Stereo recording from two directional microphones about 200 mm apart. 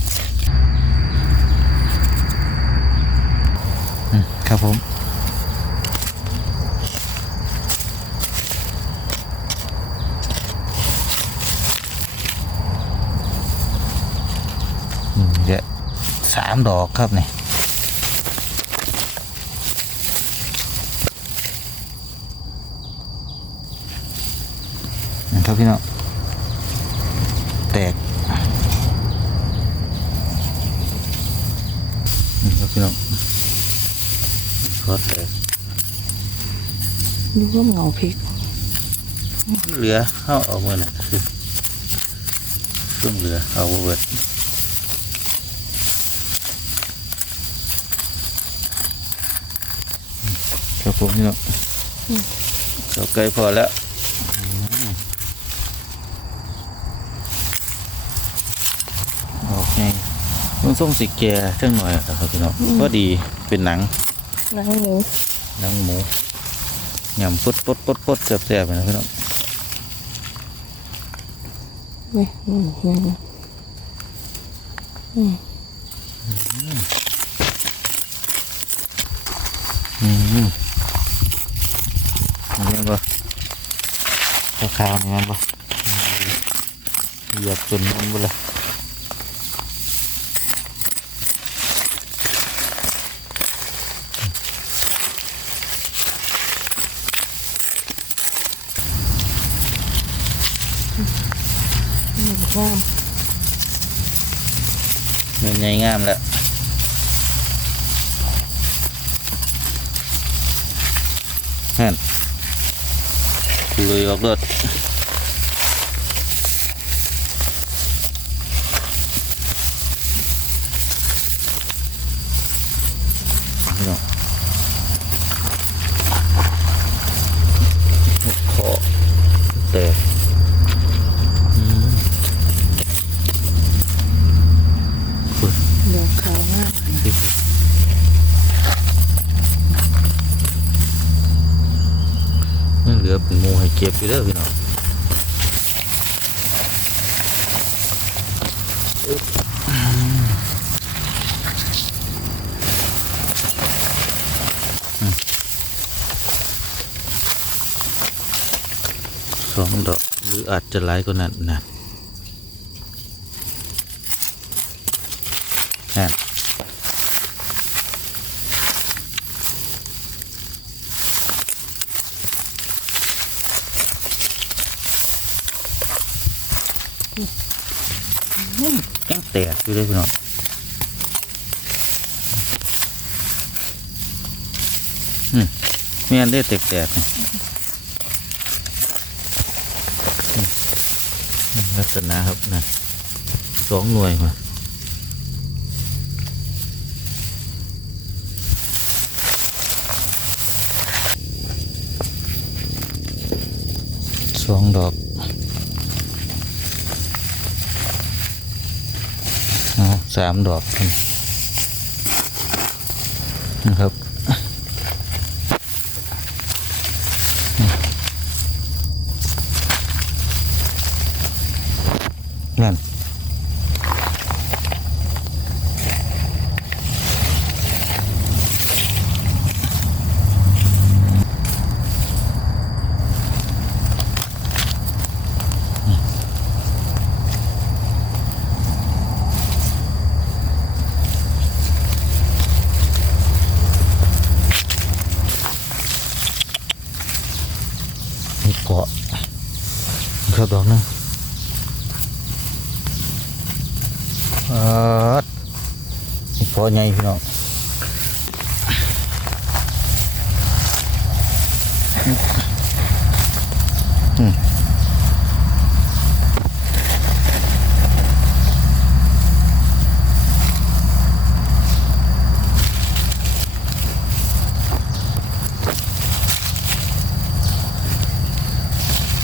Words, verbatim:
ครับผมเดี๋ยวสามดอกครับนี่ครับพี่น้องแตกนี่ครับพี่น้องก็แตกดูว่าเงาพริกเหลือเอาเอาเมื่อน่ะคือเครื่องเหลือเอาเบิดครับผมพี่น้องเราใกล้พอแล้วโอเคมันส้มสีแก่เท่าหน่อยครับพี่น้องก็ดีเป็นหนังหนังหมูหนังหมูยำปดปดปดปดแซ่บๆนะพี่น้องนี่อืมอืมอืมอืมเห็นปะขาวๆเห็นปะเหยียบจนมันไปเลยงามเงินใหญ่งามแล้วนั่นเลยออกเลือดขอแตกดอกขาวมากนี่เหลือเป็นมูให้เก็บอยู่เด้อพี่น้องสองดอกหรืออาจจะหลายกว่านั้นนะนั่นแกงแตกอยู่เลยพี่น้องอืมไม่อันได้แตกแตกลักษณะครับนั่นสองหน่วยมาสองดอกอ๋อสามดอกนะครับนั่นเกาะครับดอกนึงอ่าเกาะใหญ่พี่น้องอืม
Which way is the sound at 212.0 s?
45° left (ahead or behind).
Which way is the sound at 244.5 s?
5° right (ahead or behind).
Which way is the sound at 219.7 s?
5° left (ahead or behind).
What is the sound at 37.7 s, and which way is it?
Speech, 50° right (ahead or behind).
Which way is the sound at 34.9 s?
Centre (ahead or behind).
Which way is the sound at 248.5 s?
Centre (ahead or behind).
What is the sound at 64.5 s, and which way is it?
Speech, 35° left (ahead or behind).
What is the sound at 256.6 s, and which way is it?
Speech, 15° right (ahead or behind).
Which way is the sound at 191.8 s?
5° left (ahead or behind).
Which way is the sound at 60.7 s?
Centre (ahead or behind).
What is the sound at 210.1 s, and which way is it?
Speech, centre (ahead or behind).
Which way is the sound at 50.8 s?
5° right (ahead or behind).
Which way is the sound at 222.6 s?
10° right (ahead or behind).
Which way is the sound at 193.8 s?
Centre (ahead or behind).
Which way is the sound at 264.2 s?
5° right (ahead or behind).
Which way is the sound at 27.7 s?
Centre (ahead or behind).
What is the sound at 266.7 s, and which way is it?
Vehicle, 65° right (ahead or behind).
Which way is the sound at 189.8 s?
45° left (ahead or behind).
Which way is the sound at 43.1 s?
Centre (ahead or behind).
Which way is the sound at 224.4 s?
40° left (ahead or behind).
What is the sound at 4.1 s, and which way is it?
Insect, 5° right (ahead or behind).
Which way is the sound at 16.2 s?
5° left (ahead or behind).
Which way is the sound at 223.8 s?
15° left (ahead or behind).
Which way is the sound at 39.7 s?
5° left (ahead or behind).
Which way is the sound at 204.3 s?
Centre (ahead or behind).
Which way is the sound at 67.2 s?
5° right (ahead or behind).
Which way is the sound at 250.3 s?
Centre (ahead or behind).